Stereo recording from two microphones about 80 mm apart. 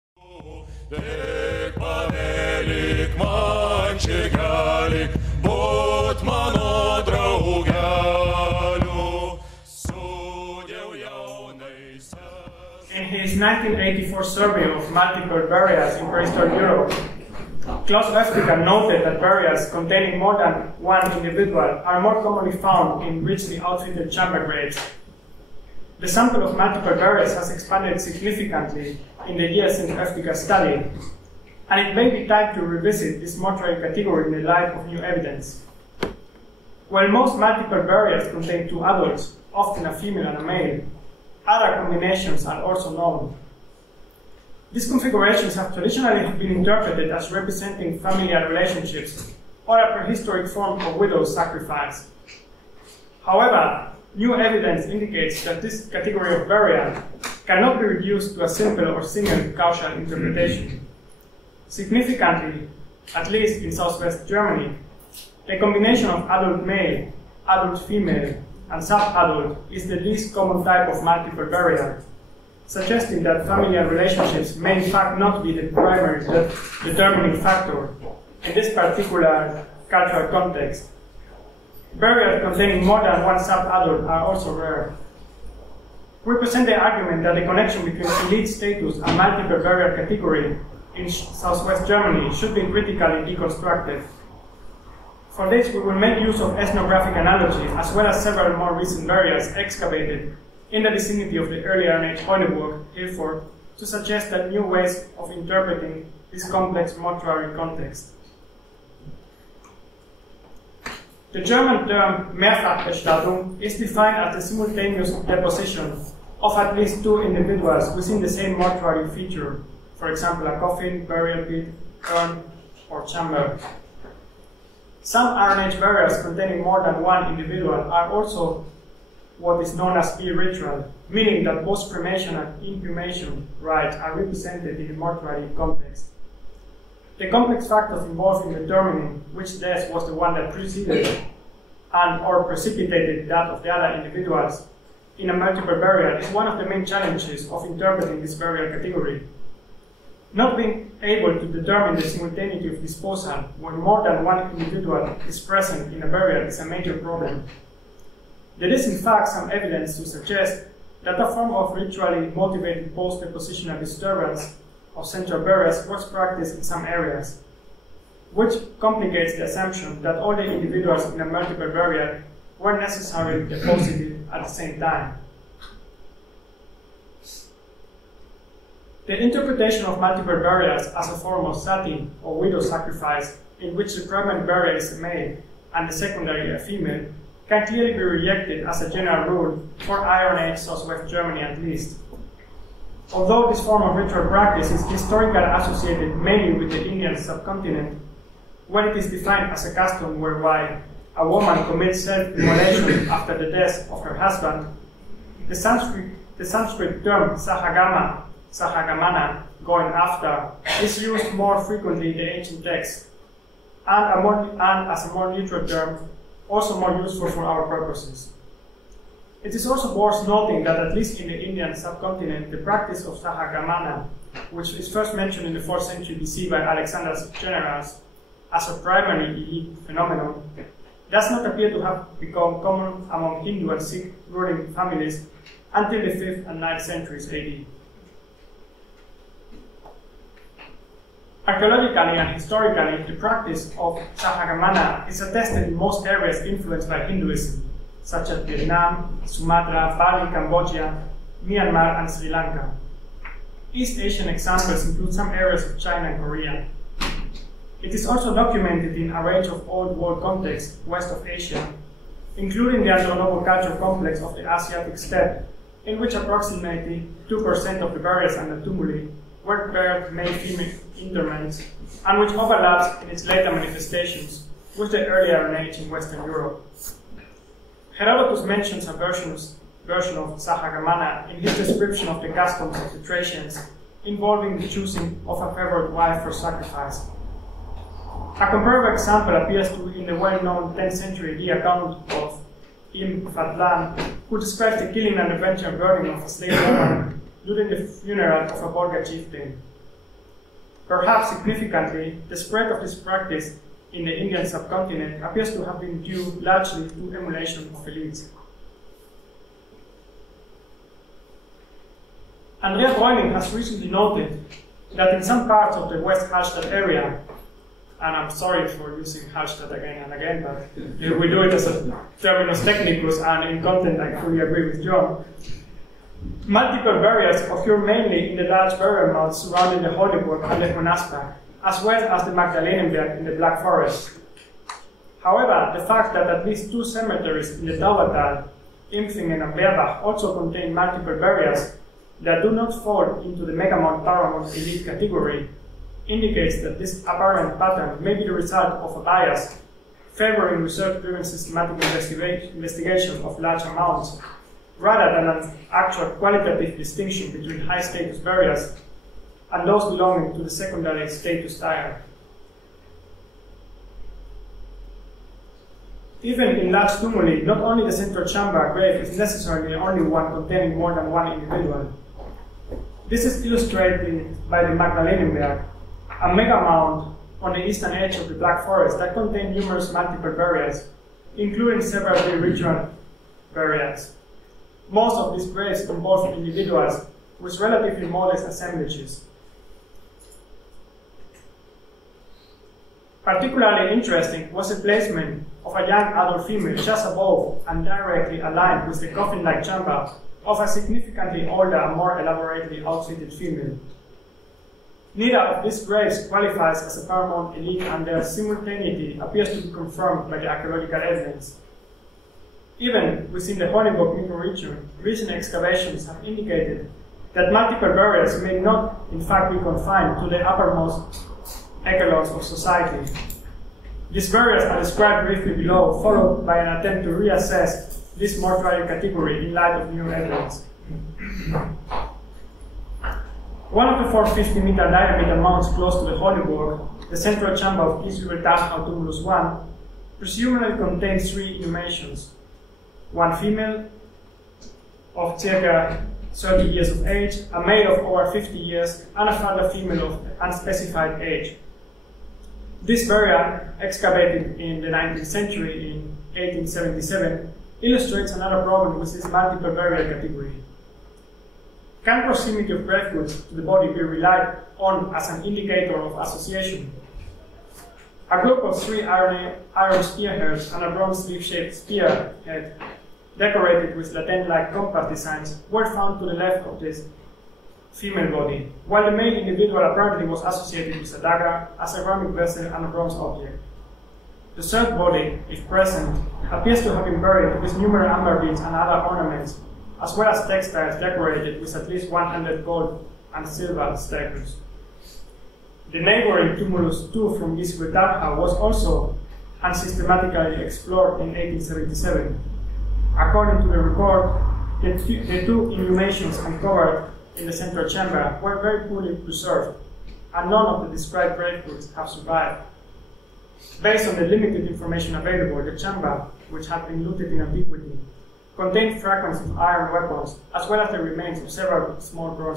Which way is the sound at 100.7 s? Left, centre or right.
Left.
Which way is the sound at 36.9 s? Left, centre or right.
Left.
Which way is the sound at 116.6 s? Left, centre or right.
Left.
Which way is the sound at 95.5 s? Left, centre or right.
Left.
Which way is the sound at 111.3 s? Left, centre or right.
Left.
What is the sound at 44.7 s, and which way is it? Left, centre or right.
Speech, left.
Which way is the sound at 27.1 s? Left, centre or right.
Left.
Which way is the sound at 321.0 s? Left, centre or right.
Left.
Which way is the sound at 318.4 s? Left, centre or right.
Left.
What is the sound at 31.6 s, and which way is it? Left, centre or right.
Speech, left.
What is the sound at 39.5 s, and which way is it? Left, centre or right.
Speech, left.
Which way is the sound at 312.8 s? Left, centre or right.
Left.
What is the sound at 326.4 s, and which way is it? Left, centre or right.
A man's voice, left.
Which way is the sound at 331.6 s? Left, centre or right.
Left.